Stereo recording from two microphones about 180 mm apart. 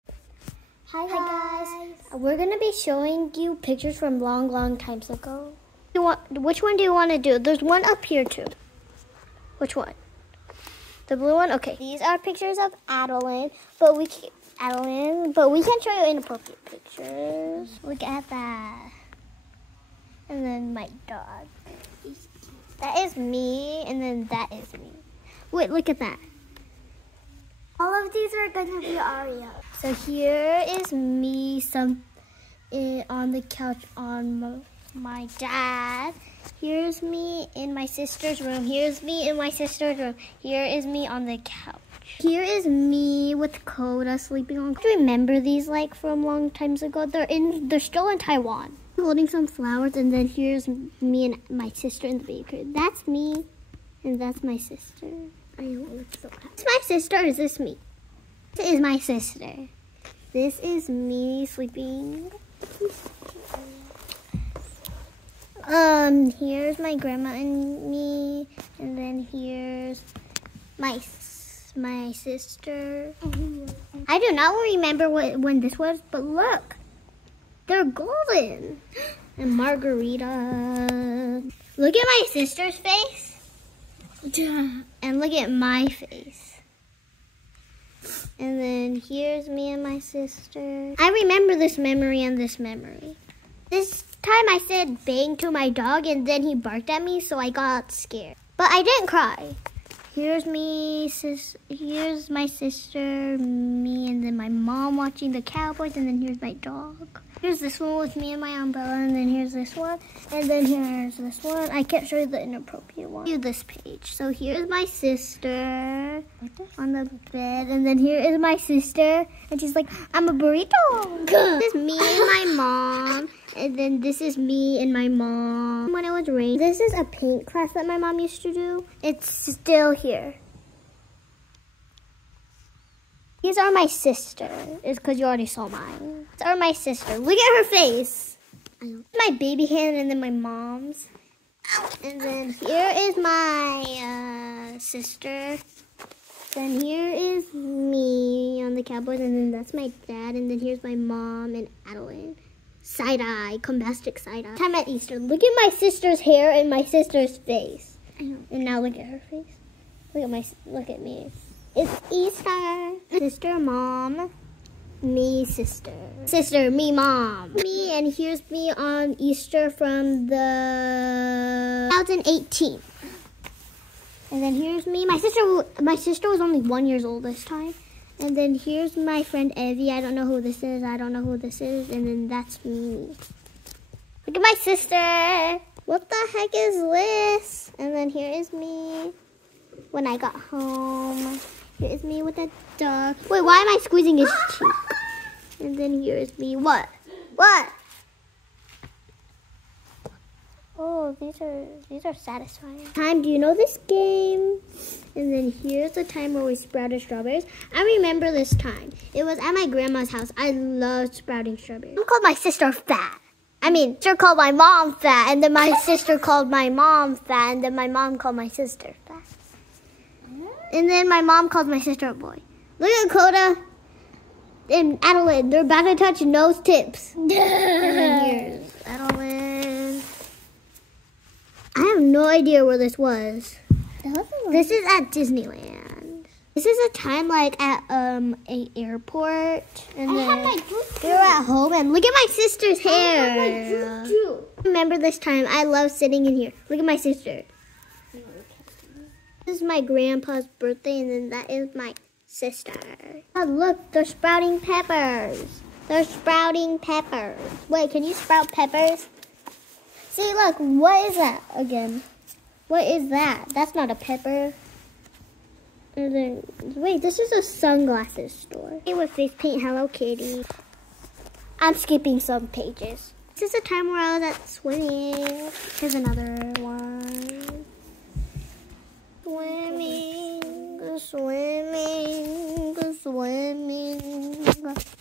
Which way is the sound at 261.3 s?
20° right (ahead or behind).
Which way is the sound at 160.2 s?
5° left (ahead or behind).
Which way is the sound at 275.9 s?
15° left (ahead or behind).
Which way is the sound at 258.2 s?
15° right (ahead or behind).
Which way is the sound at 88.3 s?
Centre (ahead or behind).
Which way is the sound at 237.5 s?
Centre (ahead or behind).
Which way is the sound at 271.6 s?
10° right (ahead or behind).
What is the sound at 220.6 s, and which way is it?
A woman's voice, 5° right (ahead or behind).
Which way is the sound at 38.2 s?
5° left (ahead or behind).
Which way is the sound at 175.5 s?
5° left (ahead or behind).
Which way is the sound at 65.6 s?
Centre (ahead or behind).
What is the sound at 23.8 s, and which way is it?
Speech, 5° left (ahead or behind).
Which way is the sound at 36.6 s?
10° right (ahead or behind).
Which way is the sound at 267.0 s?
25° right (ahead or behind).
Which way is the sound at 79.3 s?
5° left (ahead or behind).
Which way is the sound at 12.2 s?
10° right (ahead or behind).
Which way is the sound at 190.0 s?
Centre (ahead or behind).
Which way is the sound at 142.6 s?
5° left (ahead or behind).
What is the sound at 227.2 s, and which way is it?
Baby cry, 40° right (ahead or behind).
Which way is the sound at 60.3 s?
15° right (ahead or behind).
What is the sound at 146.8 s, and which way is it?
Child singing, 5° left (ahead or behind).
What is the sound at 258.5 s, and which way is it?
A child's voice, 5° right (ahead or behind).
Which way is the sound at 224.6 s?
5° right (ahead or behind).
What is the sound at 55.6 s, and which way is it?
A woman's voice, 10° left (ahead or behind).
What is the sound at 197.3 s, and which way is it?
A woman's voice, 10° left (ahead or behind).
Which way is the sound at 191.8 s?
10° left (ahead or behind).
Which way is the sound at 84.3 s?
80° right.